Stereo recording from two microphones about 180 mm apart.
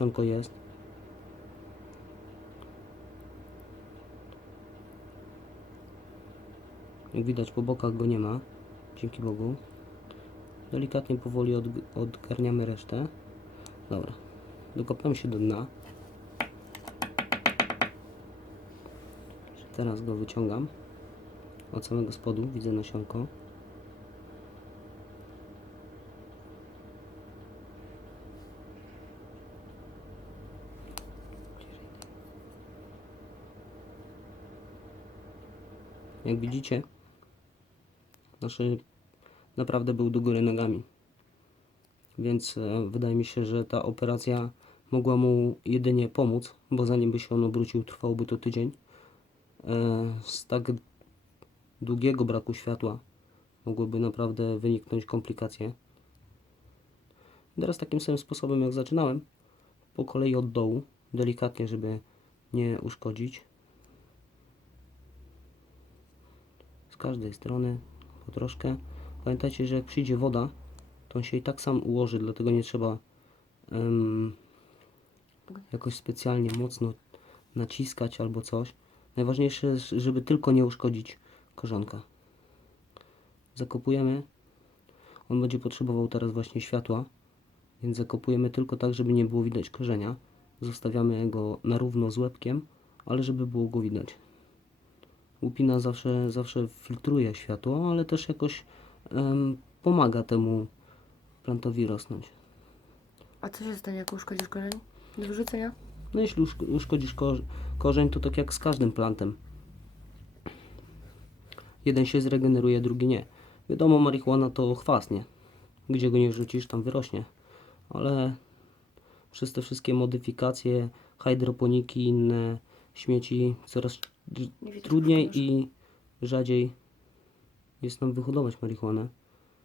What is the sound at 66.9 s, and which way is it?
Speech, 35° left (ahead or behind).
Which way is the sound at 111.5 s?
35° left (ahead or behind).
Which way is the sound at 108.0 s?
35° left (ahead or behind).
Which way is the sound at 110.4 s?
30° left (ahead or behind).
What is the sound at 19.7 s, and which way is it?
Speech, 35° left (ahead or behind).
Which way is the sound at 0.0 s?
35° left (ahead or behind).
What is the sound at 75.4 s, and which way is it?
Speech, 35° left (ahead or behind).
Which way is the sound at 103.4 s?
20° left (ahead or behind).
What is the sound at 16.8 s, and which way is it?
Music, 20° left (ahead or behind).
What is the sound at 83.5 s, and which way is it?
Speech, 35° left (ahead or behind).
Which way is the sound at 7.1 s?
35° left (ahead or behind).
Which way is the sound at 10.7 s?
35° left (ahead or behind).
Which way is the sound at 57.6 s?
35° left (ahead or behind).